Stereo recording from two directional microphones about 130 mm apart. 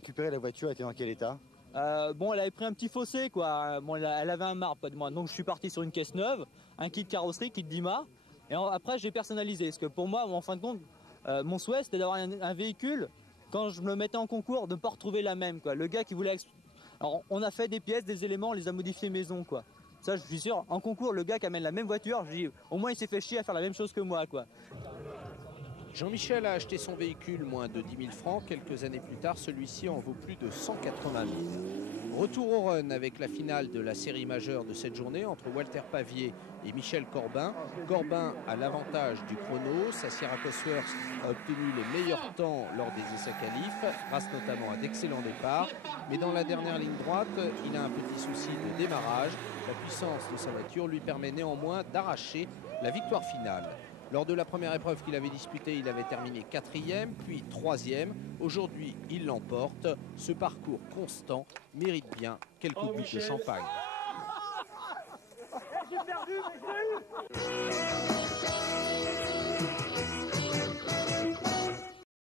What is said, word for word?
Récupérer la voiture était dans quel état? euh, Bon, elle avait pris un petit fossé, quoi. Bon, elle avait un marbre, pas de moi. Donc je suis parti sur une caisse neuve, un kit carrosserie, kit d'I M A. Et après j'ai personnalisé. Parce que pour moi, en fin de compte, euh, mon souhait c'était d'avoir un, un véhicule, quand je me le mettais en concours, de ne pas retrouver la même, quoi. Le gars qui voulait... Alors on a fait des pièces, des éléments, on les a modifiés maison, quoi. Ça je suis sûr, en concours, le gars qui amène la même voiture, je dis, au moins il s'est fait chier à faire la même chose que moi, quoi. Jean-Michel a acheté son véhicule moins de dix mille francs. Quelques années plus tard, celui-ci en vaut plus de cent quatre-vingt mille. Retour au run avec la finale de la série majeure de cette journée entre Walter Pavier et Michel Corbin. Corbin a l'avantage du chrono. Sa Sierra Cosworth a obtenu les meilleurs temps lors des essais qualifs, grâce notamment à d'excellents départs. Mais dans la dernière ligne droite, il a un petit souci de démarrage. La puissance de sa voiture lui permet néanmoins d'arracher la victoire finale. Lors de la première épreuve qu'il avait disputée, il avait terminé quatrième, puis troisième. Aujourd'hui, il l'emporte. Ce parcours constant mérite bien quelques oh, gouttes de champagne. J'ai perdu, mais j'ai eu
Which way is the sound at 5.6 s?
30° left (ahead or behind).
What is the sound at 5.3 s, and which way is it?
A man's voice, 20° left (ahead or behind).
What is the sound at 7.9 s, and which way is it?
Speech, 45° left (ahead or behind).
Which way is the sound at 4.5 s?
45° left (ahead or behind).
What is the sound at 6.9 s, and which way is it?
Speech, 30° left (ahead or behind).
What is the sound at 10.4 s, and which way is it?
A man's voice, 35° left (ahead or behind).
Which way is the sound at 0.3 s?
40° left (ahead or behind).